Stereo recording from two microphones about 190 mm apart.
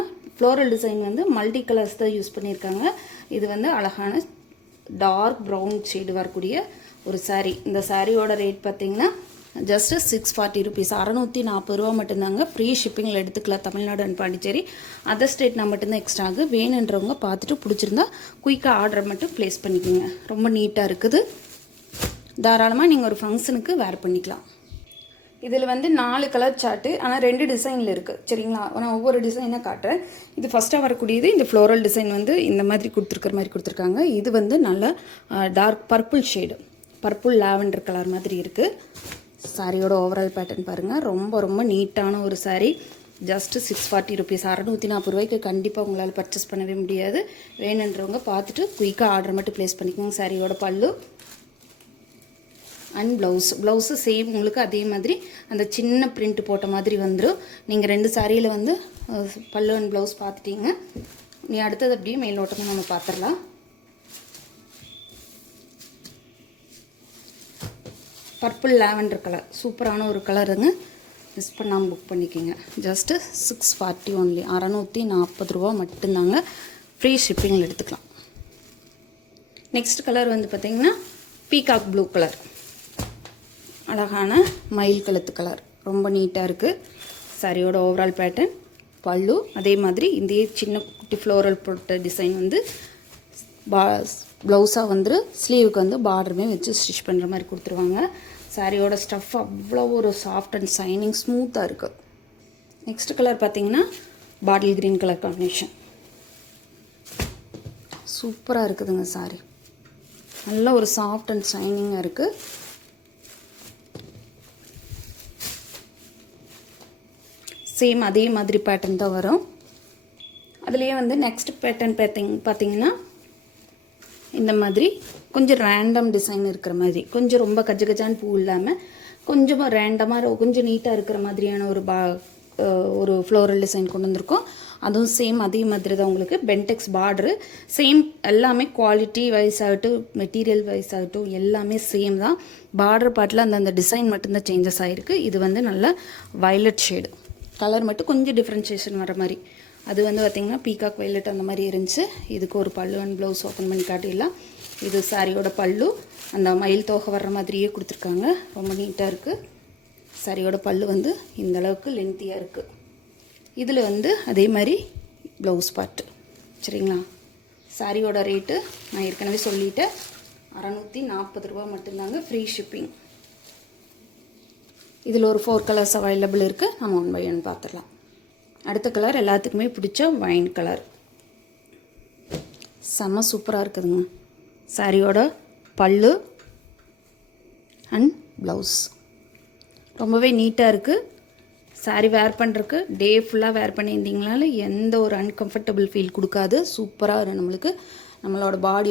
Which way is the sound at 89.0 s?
25° left (ahead or behind).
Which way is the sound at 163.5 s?
45° left (ahead or behind).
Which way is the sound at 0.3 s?
40° left (ahead or behind).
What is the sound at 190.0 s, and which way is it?
A woman's voice, 30° left (ahead or behind).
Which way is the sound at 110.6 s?
40° left (ahead or behind).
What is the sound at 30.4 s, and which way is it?
A woman's voice, 35° left (ahead or behind).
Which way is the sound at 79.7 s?
35° left (ahead or behind).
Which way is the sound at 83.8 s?
35° left (ahead or behind).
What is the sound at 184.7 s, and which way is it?
A woman's voice, 40° left (ahead or behind).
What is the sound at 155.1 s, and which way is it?
A woman's voice, 50° left (ahead or behind).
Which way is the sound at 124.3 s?
40° left (ahead or behind).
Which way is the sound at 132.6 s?
40° left (ahead or behind).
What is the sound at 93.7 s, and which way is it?
A woman's voice, 35° left (ahead or behind).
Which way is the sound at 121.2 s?
25° left (ahead or behind).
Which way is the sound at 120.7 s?
5° left (ahead or behind).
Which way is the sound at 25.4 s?
10° left (ahead or behind).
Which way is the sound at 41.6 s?
35° left (ahead or behind).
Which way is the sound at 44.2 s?
50° left (ahead or behind).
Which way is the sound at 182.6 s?
25° left (ahead or behind).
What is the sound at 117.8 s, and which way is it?
A woman's voice, 45° left (ahead or behind).